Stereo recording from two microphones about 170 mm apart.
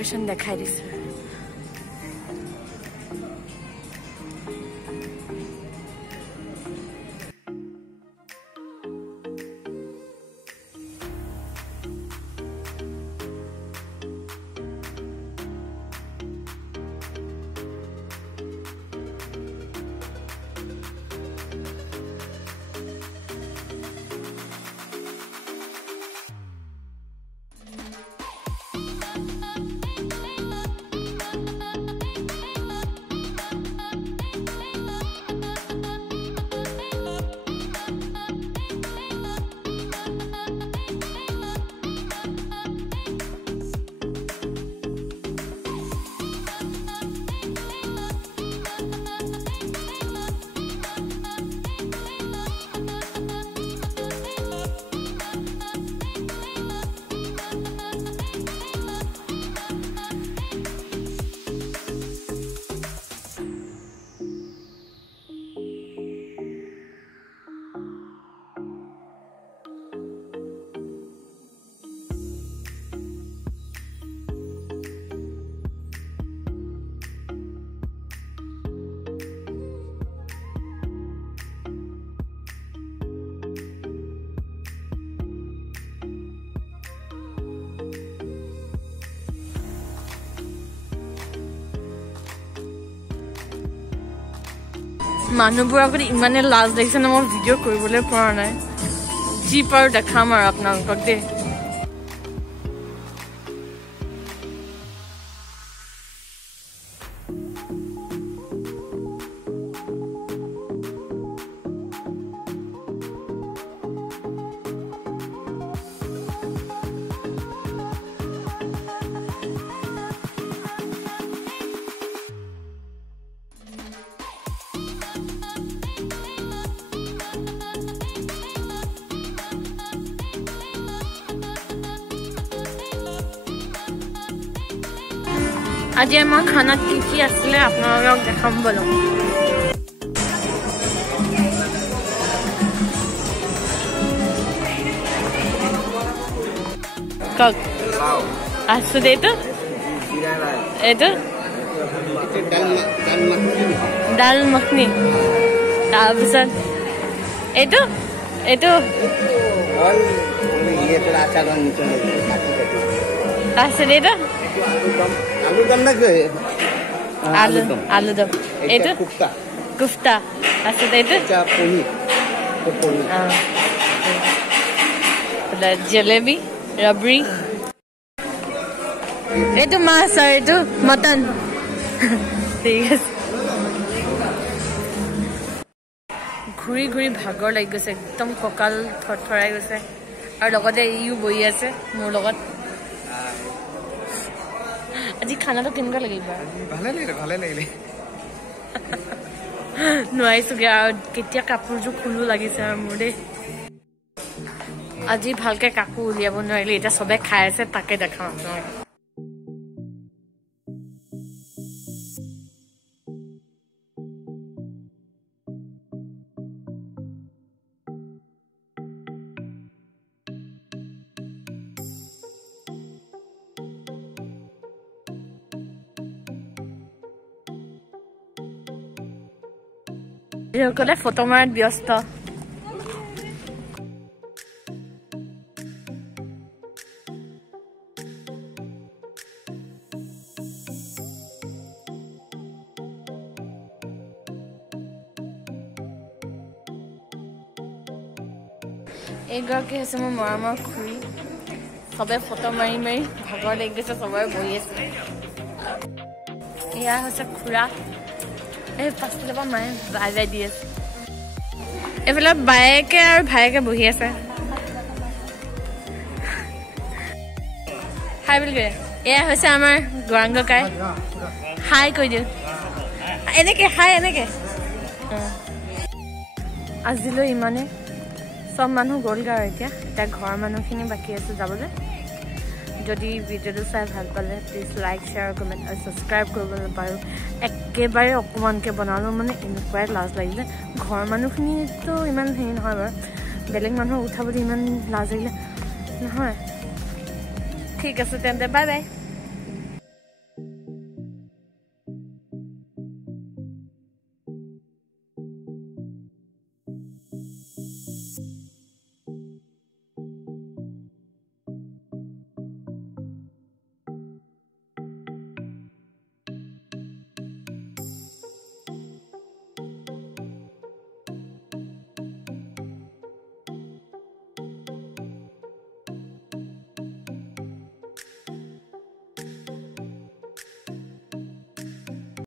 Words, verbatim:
দেখাই দিছে মানুহবোৰ আগতে ইমানে লাজ দেখিছে না মই ভিডিঅ' কৰিবলৈ পৰা নাই যি পাৰো দেখাম আৰু আপোনালোকক দে আজি আমাৰ খানাত কি কি আছিলে আপোনালোকক দেখাম বলো কক আছে দেটো এটো দাল মখনি তাৰপিছত এটো এটো অল ये तो আচার নিচে আছে দেটো आलू दम ना के आलू आलू दम एतो कुफ्ता कुफ्ता আছে এটো চা পনির তো পনির হ্যাঁ এটা জলেবি রাবড়ি এটো মাছ আর এটো মটন ঠিক আছে ঘুৰি ঘুৰি ভাগৰ লাগি গৈছে একদম কঁকাল থৰথৰাই গৈছে আৰু লগতে ইও বহি আছে মোৰ লগত আজি খানাটো কেনেকুৱা লাগিল ভালে লাগিলে ভালে লাগিলে নোৱাৰিছোগে আৰু কেতিয়া কাপোৰযোৰ খুলো লাগিছে আৰু মোৰ দেই আজি ভালকে কাকো উলিয়াব নোৱাৰিলে এতিয়া সবে খাই আছে তাকে দেখাম আপোনাক সকলে ফটো মাৰাত ব্যস্ত এইগৰাকী হৈছে মোৰ মৰমৰ খুৰী সবে ফটো মাৰি মাৰি ভাগৰ লাগি গৈছে সবৰে বহি আছে এয়া হৈছে খুৰা এই পাছফালৰ পৰা মায়ে বাই বাই দি আছে এইফালে বায়েকে আৰু ভায়েকে বহি আছে হাই বুলি কৈ এয়া হৈছে আমাৰ গৌৰাংগ কাই হাই কৈ দিওঁ এনেকে হাই এনেকে আজিলৈ ইমানে সব মানুহ গ'লগৈ আৰু এতিয়া এতিয়া ঘৰৰ মানুহখিনি বাকী আছে যাবলৈ যদি ভিডিঅ'টো চাই ভাল পালে প্লিজ লাইক শ্বেয়াৰ কমেণ্ট আৰু ছাবস্ক্ৰাইব কৰিবলৈ পাৰোঁ একেবাৰে অকণমানকৈ বনালোঁ মানে এনেকুৱাই লাজ লাগিলে ঘৰৰ মানুহখিনিতো ইমান হেৰি নহয় বাৰু বেলেগ মানুহ উঠাবলৈ ইমান লাজ লাগিলে নহয় ঠিক আছে তেন্তে বাই বাই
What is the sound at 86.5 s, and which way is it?
Music, centre (ahead or behind).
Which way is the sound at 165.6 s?
60° left (ahead or behind).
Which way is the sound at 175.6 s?
5° right (ahead or behind).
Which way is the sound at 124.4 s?
Centre (ahead or behind).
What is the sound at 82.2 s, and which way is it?
Music, centre (ahead or behind).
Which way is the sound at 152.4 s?
80° right.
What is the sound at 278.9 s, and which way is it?
A woman's voice, centre (ahead or behind).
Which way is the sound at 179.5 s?
15° right (ahead or behind).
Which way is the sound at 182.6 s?
10° right (ahead or behind).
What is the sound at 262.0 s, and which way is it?
A woman's voice, 5° right (ahead or behind).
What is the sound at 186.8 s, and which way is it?
Speech, 5° right (ahead or behind).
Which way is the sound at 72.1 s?
Centre (ahead or behind).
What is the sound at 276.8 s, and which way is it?
Speech, 10° right (ahead or behind).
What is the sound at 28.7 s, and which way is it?
Music, centre (ahead or behind).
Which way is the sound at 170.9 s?
10° right (ahead or behind).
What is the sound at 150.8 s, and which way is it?
Speech, centre (ahead or behind).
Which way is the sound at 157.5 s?
10° right (ahead or behind).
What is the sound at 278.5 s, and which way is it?
Speech, 10° right (ahead or behind).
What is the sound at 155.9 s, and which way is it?
Speech, 15° right (ahead or behind).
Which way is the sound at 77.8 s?
Centre (ahead or behind).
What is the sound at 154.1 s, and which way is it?
Speech, 5° right (ahead or behind).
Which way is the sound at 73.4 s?
Centre (ahead or behind).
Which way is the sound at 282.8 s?
10° right (ahead or behind).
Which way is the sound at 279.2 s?
10° right (ahead or behind).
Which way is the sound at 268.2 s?
5° left (ahead or behind).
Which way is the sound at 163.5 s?
10° right (ahead or behind).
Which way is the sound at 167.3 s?
5° right (ahead or behind).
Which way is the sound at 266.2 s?
10° right (ahead or behind).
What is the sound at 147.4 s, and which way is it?
Speech, centre (ahead or behind).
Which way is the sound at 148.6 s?
Centre (ahead or behind).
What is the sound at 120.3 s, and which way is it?
Music, centre (ahead or behind).